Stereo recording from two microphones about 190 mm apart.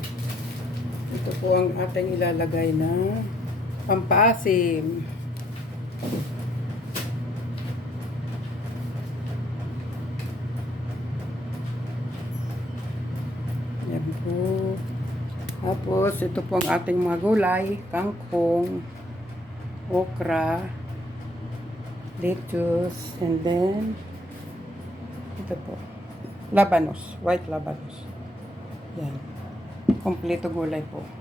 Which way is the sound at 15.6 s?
15° left (ahead or behind).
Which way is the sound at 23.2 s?
25° right (ahead or behind).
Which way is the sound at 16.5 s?
5° right (ahead or behind).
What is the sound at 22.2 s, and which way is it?
Speech, 10° right (ahead or behind).